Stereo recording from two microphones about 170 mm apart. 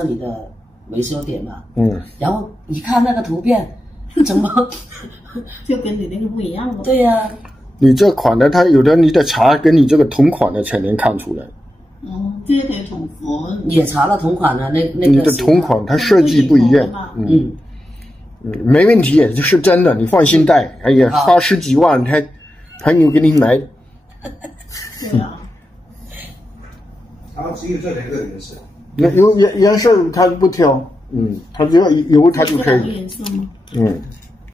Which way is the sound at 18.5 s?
5° left (ahead or behind).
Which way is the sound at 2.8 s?
Centre (ahead or behind).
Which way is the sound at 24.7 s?
20° left (ahead or behind).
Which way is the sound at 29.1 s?
15° left (ahead or behind).